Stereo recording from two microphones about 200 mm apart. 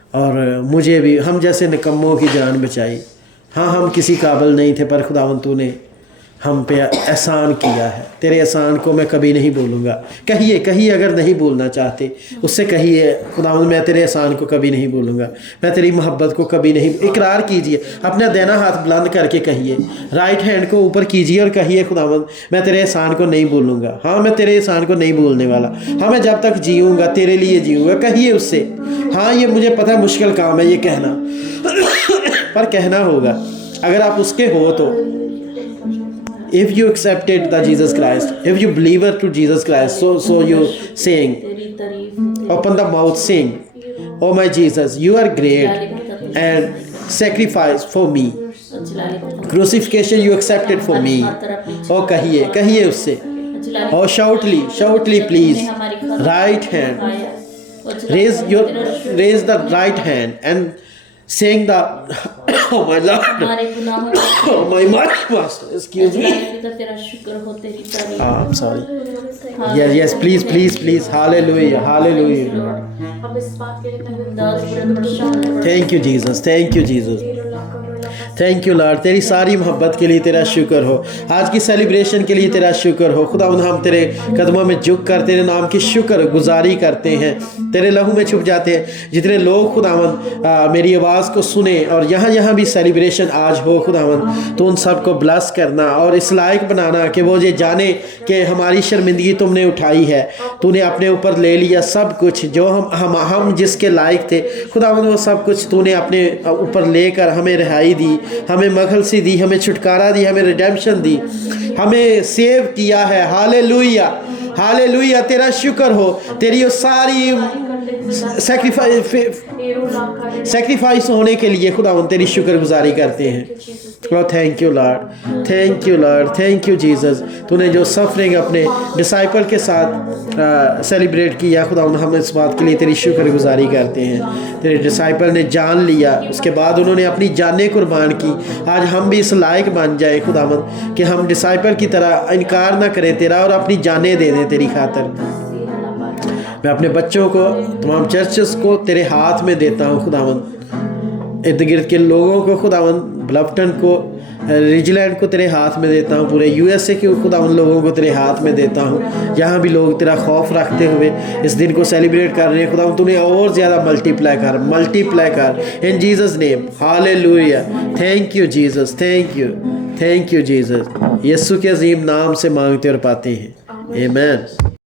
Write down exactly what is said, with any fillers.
और मुझे भी, हम जैसे निकम्मों की जान बचाई। हाँ, हम किसी काबिल नहीं थे, पर खुदावंद तूने हम पे एहसान किया है। तेरे एहसान को मैं कभी नहीं भूलूँगा। कहिए कहिए, अगर नहीं भूलना चाहते उससे कहिए, खुदावंद मैं तेरे एहसान को कभी नहीं भूलूँगा, मैं तेरी मोहब्बत को कभी नहीं। इकरार कीजिए, अपना देना हाथ बुलंद करके कहिए, राइट हैंड को ऊपर कीजिए और कहिए, खुदावंद मैं तेरे एहसान को नहीं भूलूँगा। हाँ, मैं तेरे एहसान को नहीं भूलने वाला। हाँ, मैं जब तक जीऊँगा तेरे लिए जीऊँगा। कहिए उससे। हाँ, ये मुझे पता है मुश्किल काम है ये कहना, पर कहना होगा। अगर आप उसके हो तो if you accepted the Jesus Christ, if you believer to Jesus Christ, so so you saying, open the mouth, sing, oh my Jesus, you are great and sacrifice for me, crucifixion you accepted for me। oh कहिए कहिए उससे। oh shoutly shoutly please, right hand, raise your raise the right hand and saying the oh my Lord, oh my master, excuse me, ah I'm sorry, yes yes please please please, hallelujah hallelujah, thank you Jesus, thank you Jesus, thank you Lord. तेरी सारी मोहब्बत के लिए तेरा शुक्र हो, आज की सेलिब्रेशन के लिए तेरा शुक्र हो। खुदावंद हम तेरे कदमों में झुक कर तेरे नाम की शुक्र गुजारी करते हैं, तेरे लहू में छुप जाते हैं। जितने लोग खुदावंद मेरी आवाज़ को सुने और यहाँ यहाँ भी सेलिब्रेशन आज हो खुदावंद, तो उन सब को ब्लेस करना और इस लायक बनाना कि वो ये जाने कि हमारी शर्मिंदगी तुमने उठाई है, तूने अपने ऊपर ले लिया सब कुछ जो हम हम हम जिसके लायक थे खुदावंद, वो सब कुछ तूने अपने ऊपर लेकर हमें रिहाई दी, हमें मखलसी दी, हमें छुटकारा दी, हमें रिडेम्पशन दी, हमें सेव किया है। हालेलुया हालेलुया, तेरा शुक्र हो। तेरी वो सारी सैक्रिफाइस सैक्रिफाइस होने के लिए खुदावंद तेरी शुक्रगुजारी करते हैं। और thank you Lord, thank you Lord, thank you Jesus. तूने जो सफरिंग अपने डिसाइपल के साथ सेलिब्रेट किया खुदावंद, हम इस बात के लिए तेरी शुक्रगुजारी करते हैं। तेरे डिसाइपल ने जान लिया, उसके बाद उन्होंने अपनी जानें कुर्बान की। आज हम भी इस लायक बन जाए खुदावंद कि हम डिसाइपल की तरह इनकार ना करें तेरा और अपनी जानें दे दें तेरी खातर। मैं अपने बच्चों को, तमाम चर्चेस को तेरे हाथ में देता हूँ खुदावंद, इर्द गिर्द के लोगों को खुदावंद, ब्लफटन को, रिजलैंड को तेरे हाथ में देता हूँ, पूरे यूएसए के खुदा उन लोगों को तेरे हाथ में देता हूँ, जहाँ भी लोग तेरा खौफ रखते हुए इस दिन को सेलिब्रेट कर रहे हैं खुदा, तूने और ज़्यादा मल्टीप्लाई कर मल्टीप्लाई कर इन Jesus name. Hallelujah, thank you Jesus, thank you thank you Jesus. यीशु के अजीम नाम से मांगते और पाते हैं, आमीन।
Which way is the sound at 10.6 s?
80° left.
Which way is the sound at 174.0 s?
90° left.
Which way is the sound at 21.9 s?
45° left (ahead or behind).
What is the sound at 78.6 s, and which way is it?
A man's voice, 75° left (ahead or behind).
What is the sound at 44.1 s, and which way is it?
A man's voice, 50° left (ahead or behind).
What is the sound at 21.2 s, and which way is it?
Speech, 40° left (ahead or behind).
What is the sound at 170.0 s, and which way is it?
Speech, 70° left (ahead or behind).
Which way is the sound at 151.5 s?
50° left (ahead or behind).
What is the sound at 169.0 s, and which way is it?
Speech, 50° left (ahead or behind).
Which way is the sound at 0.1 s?
60° left (ahead or behind).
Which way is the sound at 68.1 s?
70° left (ahead or behind).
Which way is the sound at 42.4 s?
50° left (ahead or behind).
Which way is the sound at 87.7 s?
50° left (ahead or behind).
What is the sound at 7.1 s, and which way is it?
Speech, 55° left (ahead or behind).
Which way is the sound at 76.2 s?
25° left (ahead or behind).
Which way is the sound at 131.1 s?
45° left (ahead or behind).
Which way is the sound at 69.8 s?
60° left (ahead or behind).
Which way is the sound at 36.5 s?
50° left (ahead or behind).